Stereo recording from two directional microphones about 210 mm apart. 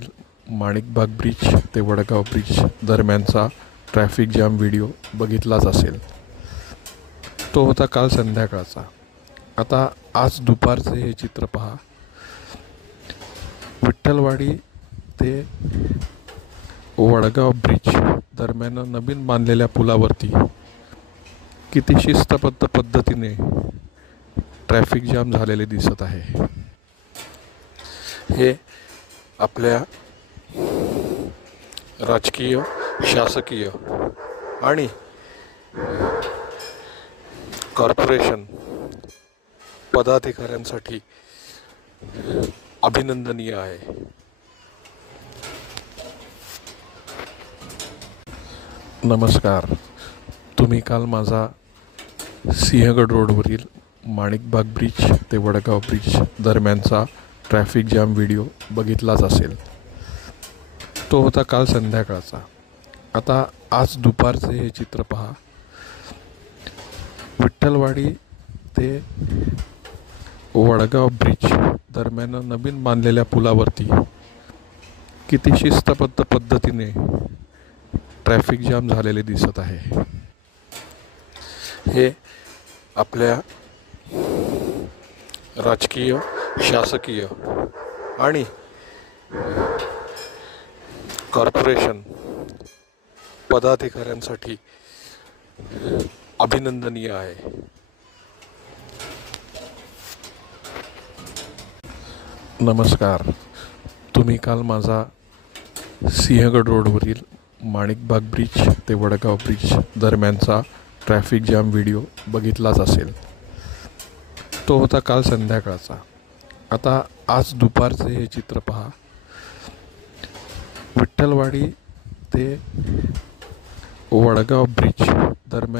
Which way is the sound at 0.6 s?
40° left (ahead or behind).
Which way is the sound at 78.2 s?
45° left (ahead or behind).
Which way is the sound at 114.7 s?
40° left (ahead or behind).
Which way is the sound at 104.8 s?
40° left (ahead or behind).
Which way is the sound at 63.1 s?
45° left (ahead or behind).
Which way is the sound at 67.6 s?
45° left (ahead or behind).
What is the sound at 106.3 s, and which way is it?
Speech, 45° left (ahead or behind).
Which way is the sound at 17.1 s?
45° left (ahead or behind).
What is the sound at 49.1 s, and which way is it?
Speech, 40° left (ahead or behind).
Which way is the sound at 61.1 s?
45° left (ahead or behind).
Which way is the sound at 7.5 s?
45° left (ahead or behind).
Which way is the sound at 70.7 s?
45° left (ahead or behind).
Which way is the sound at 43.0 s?
50° left (ahead or behind).